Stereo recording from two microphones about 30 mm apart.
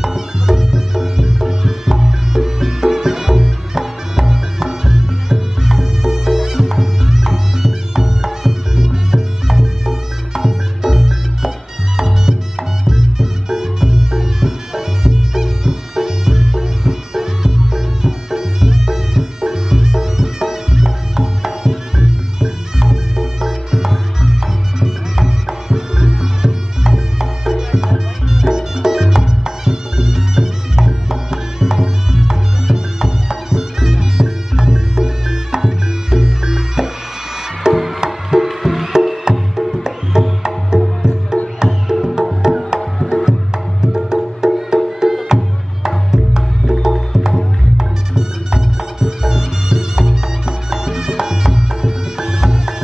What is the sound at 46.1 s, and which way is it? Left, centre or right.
Music, right.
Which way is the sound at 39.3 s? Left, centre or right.
Right.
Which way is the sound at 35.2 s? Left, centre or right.
Centre.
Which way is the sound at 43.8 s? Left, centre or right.
Right.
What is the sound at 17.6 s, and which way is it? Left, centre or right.
Music, centre.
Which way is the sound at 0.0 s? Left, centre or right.
Centre.